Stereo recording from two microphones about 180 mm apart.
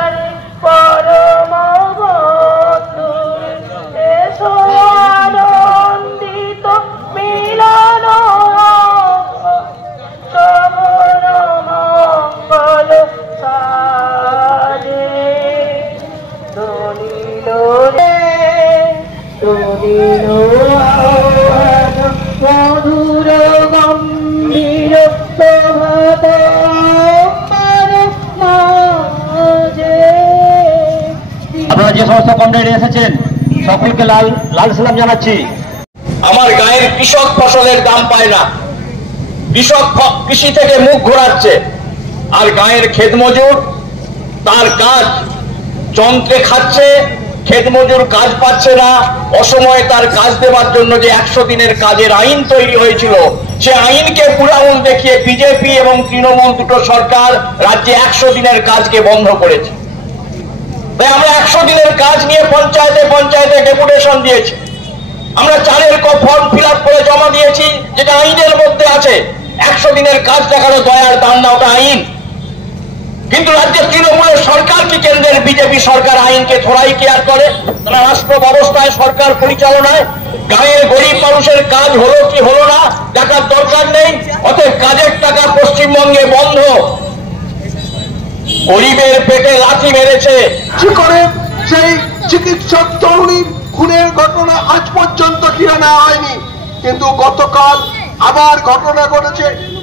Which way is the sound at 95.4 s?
25° left (ahead or behind).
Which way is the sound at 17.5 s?
15° left (ahead or behind).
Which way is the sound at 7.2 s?
15° left (ahead or behind).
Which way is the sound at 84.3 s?
40° left (ahead or behind).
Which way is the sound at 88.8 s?
40° left (ahead or behind).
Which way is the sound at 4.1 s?
10° left (ahead or behind).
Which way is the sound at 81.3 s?
40° left (ahead or behind).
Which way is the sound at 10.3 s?
15° left (ahead or behind).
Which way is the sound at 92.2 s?
25° left (ahead or behind).